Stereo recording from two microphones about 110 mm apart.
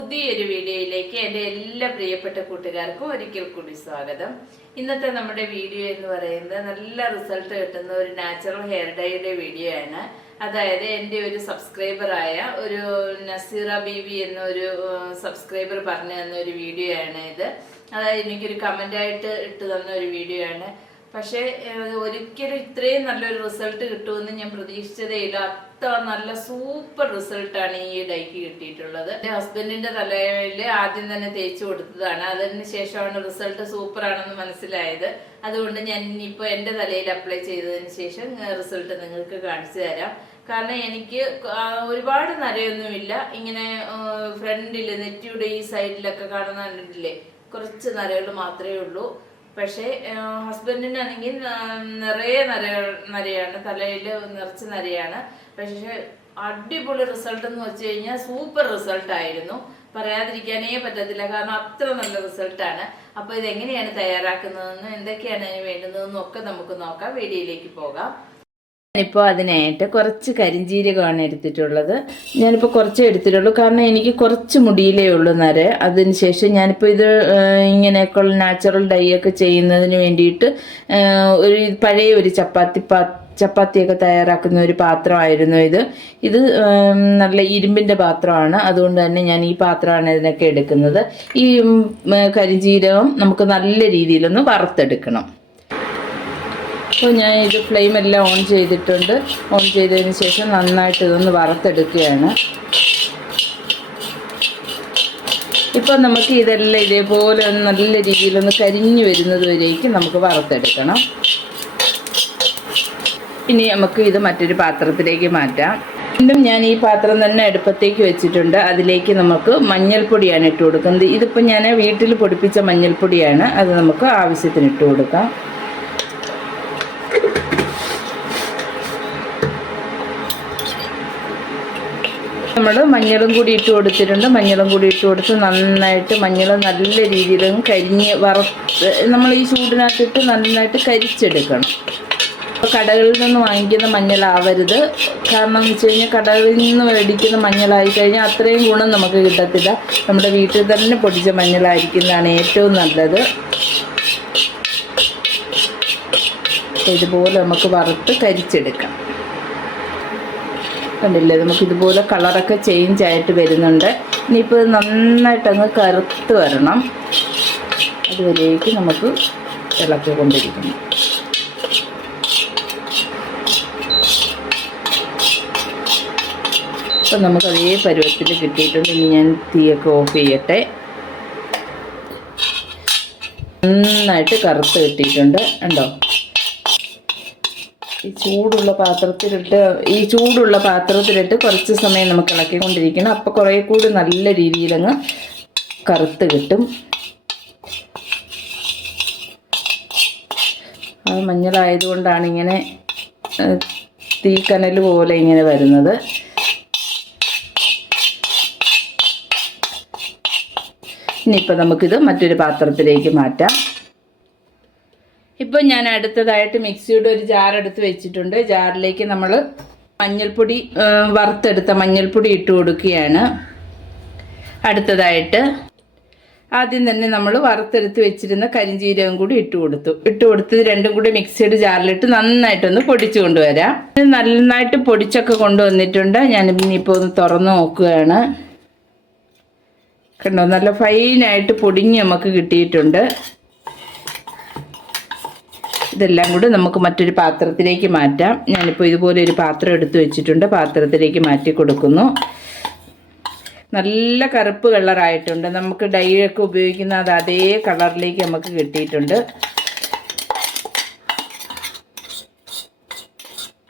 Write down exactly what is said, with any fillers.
പുതിയൊരു വീഡിയോയിലേക്ക് എൻ്റെ എല്ലാ പ്രിയപ്പെട്ട കൂട്ടുകാർക്കും ഒരിക്കൽ കൂടി സ്വാഗതം. ഇന്നത്തെ നമ്മുടെ വീഡിയോ എന്ന് പറയുന്നത് നല്ല റിസൾട്ട് കിട്ടുന്ന ഒരു നാച്ചുറൽ ഹെയർ ഡൈയുടെ വീഡിയോ ആണ്. അതായത് എൻ്റെ ഒരു സബ്സ്ക്രൈബറായ ഒരു നസീറ ബീവി എന്നൊരു സബ്സ്ക്രൈബർ പറഞ്ഞു തന്ന ഒരു വീഡിയോ ആണ് ഇത്. അതായത് എനിക്കൊരു കമൻ്റായിട്ട് ഇട്ട് തന്ന ഒരു വീഡിയോ ആണ്. പക്ഷേ ഒരിക്കലും ഇത്രയും നല്ലൊരു റിസൾട്ട് കിട്ടുമെന്ന് ഞാൻ പ്രതീക്ഷിച്ചതേ ഇല്ല. അത്ര നല്ല സൂപ്പർ റിസൾട്ടാണ് ഈ ഡൈക്ക് കിട്ടിയിട്ടുള്ളത്. എൻ്റെ ഹസ്ബൻഡിൻ്റെ തലയിൽ ആദ്യം തന്നെ തേച്ച് കൊടുത്തതാണ്. അതിന് ശേഷമാണ് റിസൾട്ട് സൂപ്പർ ആണെന്ന് മനസ്സിലായത്. അതുകൊണ്ട് ഞാൻ ഇനിയിപ്പോൾ എൻ്റെ തലയിൽ അപ്ലൈ ചെയ്തതിന് ശേഷം റിസൾട്ട് നിങ്ങൾക്ക് കാണിച്ചു തരാം. കാരണം എനിക്ക് ഒരുപാട് നരയൊന്നുമില്ല. ഇങ്ങനെ ഫ്രണ്ടിൽ നെറ്റിയുടെ ഈ സൈഡിലൊക്കെ കാണുന്ന കണ്ടിട്ടില്ലേ, കുറച്ച് നരകൾ മാത്രമേ ഉള്ളൂ. പക്ഷേ ഹസ്ബൻഡിനാണെങ്കിൽ നിറയെ നര നരയാണ് തലയിൽ നിറച്ച് നരയാണ്. പക്ഷേ അടിപൊളി റിസൾട്ട് എന്ന് വെച്ച് കഴിഞ്ഞാൽ സൂപ്പർ റിസൾട്ടായിരുന്നു, പറയാതിരിക്കാനേ പറ്റത്തില്ല. കാരണം അത്ര നല്ല റിസൾട്ടാണ്. അപ്പോൾ ഇതെങ്ങനെയാണ് തയ്യാറാക്കുന്നതെന്നും എന്തൊക്കെയാണ് അതിന് വേണ്ടുന്നതെന്നും ഒക്കെ നമുക്ക് നോക്കാം. വീഡിയോയിലേക്ക് പോകാം. ഞാനിപ്പോൾ അതിനായിട്ട് കുറച്ച് കരിഞ്ജീരകമാണ് എടുത്തിട്ടുള്ളത്. ഞാനിപ്പോൾ കുറച്ചേ എടുത്തിട്ടുള്ളൂ, കാരണം എനിക്ക് കുറച്ച് മുടിയിലേ ഉള്ളൂ നര. അതിന് ശേഷം ഞാനിപ്പോൾ ഇത് ഇങ്ങനെയൊക്കെയുള്ള നാച്ചുറൽ ഡൈ ഒക്കെ ചെയ്യുന്നതിന് വേണ്ടിയിട്ട് ഒരു പഴയ ഒരു ചപ്പാത്തി പാ ചപ്പാത്തിയൊക്കെ തയ്യാറാക്കുന്ന ഒരു പാത്രമായിരുന്നു ഇത്. ഇത് നല്ല ഇരുമ്പിൻ്റെ പാത്രമാണ്. അതുകൊണ്ട് തന്നെ ഞാൻ ഈ പാത്രമാണ് ഇതിനൊക്കെ എടുക്കുന്നത്. ഈ കരിഞ്ജീരകം നമുക്ക് നല്ല രീതിയിലൊന്ന് വറുത്തെടുക്കണം. അപ്പോൾ ഞാൻ ഇത് ഫ്ലെയിം എല്ലാം ഓൺ ചെയ്തിട്ടുണ്ട്. ഓൺ ചെയ്തതിന് ശേഷം നന്നായിട്ട് ഇതൊന്ന് വറുത്തെടുക്കുകയാണ്. ഇപ്പോൾ നമുക്ക് ഇതെല്ലാം ഇതേപോലെ ഒന്ന് നല്ല രീതിയിലൊന്ന് കരിഞ്ഞു വരുന്നത് വരേക്കും നമുക്ക് വറുത്തെടുക്കണം. ഇനി നമുക്ക് ഇത് മറ്റൊരു പാത്രത്തിലേക്ക് മാറ്റാം. വീണ്ടും ഞാൻ ഈ പാത്രം തന്നെ അടുപ്പത്തേക്ക് വെച്ചിട്ടുണ്ട്. അതിലേക്ക് നമുക്ക് മഞ്ഞൾപ്പൊടിയാണ് ഇട്ട് കൊടുക്കുന്നത്. ഇതിപ്പോൾ ഞാൻ വീട്ടിൽ പൊടിപ്പിച്ച മഞ്ഞൾപ്പൊടിയാണ്. അത് നമുക്ക് ആവശ്യത്തിന് ഇട്ട് കൊടുക്കാം. നമ്മൾ മഞ്ഞളും കൂടി ഇട്ട് കൊടുത്തിട്ടുണ്ട്. മഞ്ഞളും കൂടി ഇട്ട് കൊടുത്ത് നന്നായിട്ട് മഞ്ഞൾ നല്ല രീതിയിൽ കരിഞ്ഞ് വറുത്ത് നമ്മൾ ഈ ചൂടിനകത്തിട്ട് നന്നായിട്ട് കരിച്ചെടുക്കണം. കടകളിൽ നിന്ന് വാങ്ങിക്കുന്ന മഞ്ഞളാവരുത്. കാരണം എന്ന് വെച്ച് കഴിഞ്ഞാൽ കടകളിൽ നിന്ന് മേടിക്കുന്ന മഞ്ഞളായി കഴിഞ്ഞാൽ അത്രയും ഗുണം നമുക്ക് കിട്ടത്തില്ല. നമ്മുടെ വീട്ടിൽ തന്നെ പൊടിച്ച മഞ്ഞളായിരിക്കുന്നതാണ് ഏറ്റവും നല്ലത്. ഇതുപോലെ നമുക്ക് വറുത്ത് കരിച്ചെടുക്കാം. കണ്ടില്ലേ, നമുക്കിതുപോലെ കളറൊക്കെ ചേഞ്ച് ആയിട്ട് വരുന്നുണ്ട്. ഇനിയിപ്പോൾ നന്നായിട്ടങ്ങ് കറുത്ത് വരണം. അതുവരേക്ക് നമുക്ക് ഇളക്കി കൊണ്ടിരിക്കണം. അപ്പം നമുക്ക് അതേ പരുവത്തിൽ കിട്ടിയിട്ടുണ്ട്. ഇനി ഞാൻ തീയൊക്കെ ഓഫ് ചെയ്യട്ടെ. നന്നായിട്ട് കറുത്ത് കിട്ടിയിട്ടുണ്ട്. ഉണ്ടോ, ഈ ചൂടുള്ള പാത്രത്തിലിട്ട് ഈ ചൂടുള്ള പാത്രത്തിലിട്ട് കുറച്ച് സമയം നമുക്ക് ഇളക്കിക്കൊണ്ടിരിക്കണം. അപ്പോൾ കുറേ കൂടി നല്ല രീതിയിലങ്ങ് കറുത്ത് കിട്ടും. ആ മഞ്ഞളായതുകൊണ്ടാണ് ഇങ്ങനെ തീക്കനൽ പോലെ ഇങ്ങനെ വരുന്നത്. ഇനിയിപ്പോൾ നമുക്കിത് മറ്റൊരു പാത്രത്തിലേക്ക് മാറ്റാം. ഇപ്പോൾ ഞാൻ അടുത്തതായിട്ട് മിക്സിയുടെ ഒരു ജാർ എടുത്ത് വെച്ചിട്ടുണ്ട്. ജാറിലേക്ക് നമ്മൾ മഞ്ഞൾപ്പൊടി വറുത്തെടുത്ത മഞ്ഞൾപ്പൊടി ഇട്ട് കൊടുക്കുകയാണ്. അടുത്തതായിട്ട് ആദ്യം തന്നെ നമ്മൾ വറുത്തെടുത്ത് വെച്ചിരുന്ന കരിഞ്ജീരകം കൂടി ഇട്ട് കൊടുത്തു. ഇട്ട് കൊടുത്തത് രണ്ടും കൂടി മിക്സിയുടെ ജാറിലിട്ട് നന്നായിട്ടൊന്ന് പൊടിച്ചു കൊണ്ടുവരാം. നന്നായിട്ട് പൊടിച്ചൊക്കെ കൊണ്ടുവന്നിട്ടുണ്ട്. ഞാൻ ഇനിയിപ്പോൾ ഒന്ന് തുറന്ന് നോക്കുകയാണ്. കണ്ടോ, നല്ല ഫൈനായിട്ട് പൊടിഞ്ഞ് നമുക്ക് കിട്ടിയിട്ടുണ്ട്. ഇതെല്ലാം കൂടി നമുക്ക് മറ്റൊരു പാത്രത്തിലേക്ക് മാറ്റാം. ഞാനിപ്പോൾ ഇതുപോലെ ഒരു പാത്രം എടുത്ത് വെച്ചിട്ടുണ്ട്. പാത്രത്തിലേക്ക് മാറ്റി കൊടുക്കുന്നു. നല്ല കറുപ്പ് കളറായിട്ടുണ്ട്. നമുക്ക് ഡൈയൊക്കെ ഉപയോഗിക്കുന്ന അത് അതേ കളറിലേക്ക് നമുക്ക് കിട്ടിയിട്ടുണ്ട്.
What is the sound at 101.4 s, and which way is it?
Speech, 35° left (ahead or behind).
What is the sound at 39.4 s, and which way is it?
A woman's voice, centre (ahead or behind).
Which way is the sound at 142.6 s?
25° left (ahead or behind).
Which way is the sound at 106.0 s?
25° left (ahead or behind).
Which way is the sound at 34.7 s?
Centre (ahead or behind).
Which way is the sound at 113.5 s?
20° left (ahead or behind).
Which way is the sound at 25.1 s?
Centre (ahead or behind).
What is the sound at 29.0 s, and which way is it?
A woman's voice, centre (ahead or behind).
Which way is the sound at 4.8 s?
5° left (ahead or behind).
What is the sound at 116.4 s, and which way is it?
A woman's voice, 25° left (ahead or behind).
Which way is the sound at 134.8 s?
20° left (ahead or behind).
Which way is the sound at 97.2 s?
45° left (ahead or behind).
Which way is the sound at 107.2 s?
35° left (ahead or behind).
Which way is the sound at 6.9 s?
Centre (ahead or behind).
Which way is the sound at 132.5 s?
25° left (ahead or behind).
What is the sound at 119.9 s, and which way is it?
Speech, 20° left (ahead or behind).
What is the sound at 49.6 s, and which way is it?
A woman's voice, centre (ahead or behind).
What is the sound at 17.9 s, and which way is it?
A woman's voice, centre (ahead or behind).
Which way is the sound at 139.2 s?
30° left (ahead or behind).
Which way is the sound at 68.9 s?
25° left (ahead or behind).